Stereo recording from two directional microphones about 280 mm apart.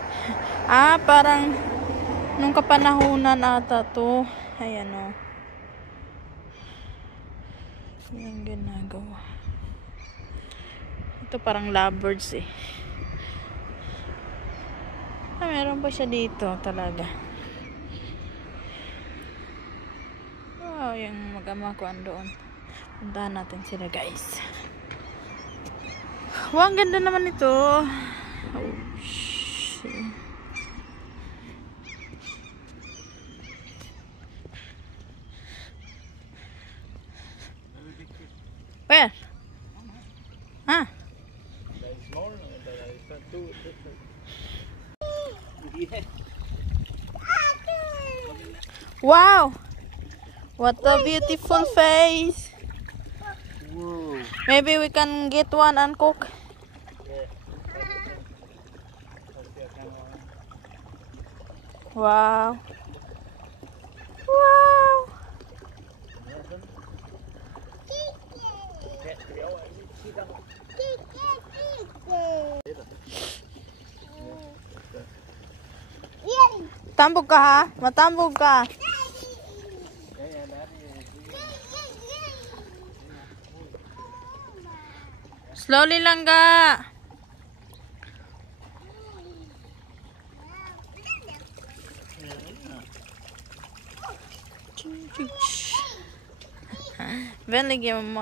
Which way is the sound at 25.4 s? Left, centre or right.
Left.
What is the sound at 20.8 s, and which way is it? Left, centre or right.
A woman's voice, centre.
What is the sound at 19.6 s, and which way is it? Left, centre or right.
Vehicle, left.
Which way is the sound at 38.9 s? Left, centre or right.
Centre.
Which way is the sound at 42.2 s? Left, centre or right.
Left.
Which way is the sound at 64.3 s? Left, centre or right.
Centre.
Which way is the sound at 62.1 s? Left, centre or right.
Centre.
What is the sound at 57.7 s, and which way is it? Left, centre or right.
Cat, right.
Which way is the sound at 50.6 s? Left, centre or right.
Centre.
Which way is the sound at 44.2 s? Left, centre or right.
Centre.